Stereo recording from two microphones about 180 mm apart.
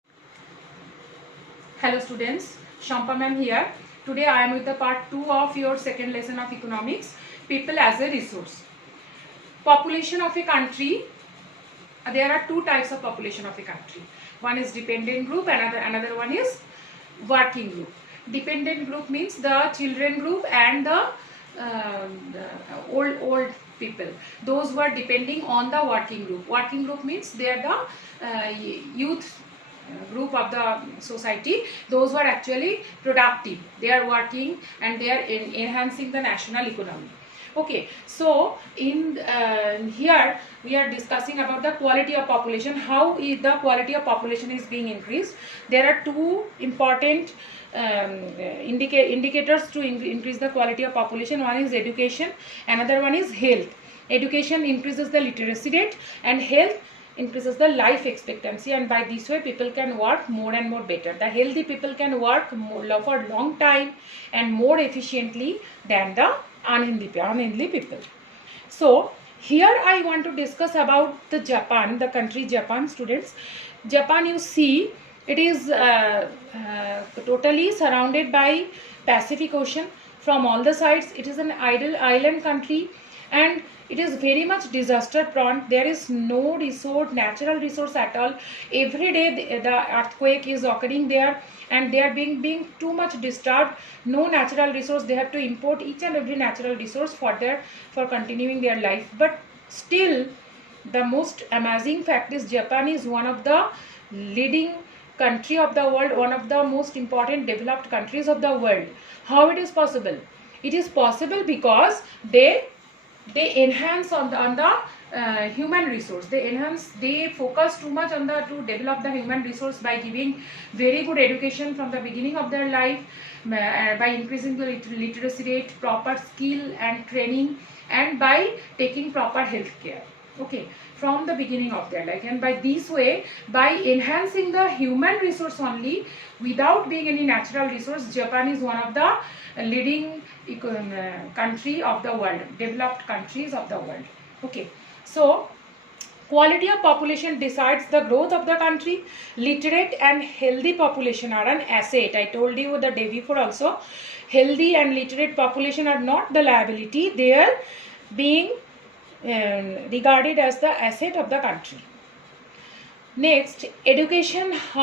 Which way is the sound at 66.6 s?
40° right (ahead or behind).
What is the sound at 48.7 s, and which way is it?
A woman's voice, 40° right (ahead or behind).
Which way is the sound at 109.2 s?
45° right (ahead or behind).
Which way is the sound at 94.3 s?
40° right (ahead or behind).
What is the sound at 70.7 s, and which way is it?
A woman's voice, 45° right (ahead or behind).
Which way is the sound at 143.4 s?
15° right (ahead or behind).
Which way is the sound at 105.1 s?
45° right (ahead or behind).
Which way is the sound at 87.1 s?
40° right (ahead or behind).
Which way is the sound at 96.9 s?
40° right (ahead or behind).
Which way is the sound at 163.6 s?
40° right (ahead or behind).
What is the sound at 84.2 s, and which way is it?
A woman's voice, 40° right (ahead or behind).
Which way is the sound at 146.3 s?
35° right (ahead or behind).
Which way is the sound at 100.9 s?
45° right (ahead or behind).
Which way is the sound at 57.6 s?
35° right (ahead or behind).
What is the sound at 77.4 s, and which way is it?
A woman's voice, 40° right (ahead or behind).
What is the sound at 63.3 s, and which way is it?
A woman's voice, 35° right (ahead or behind).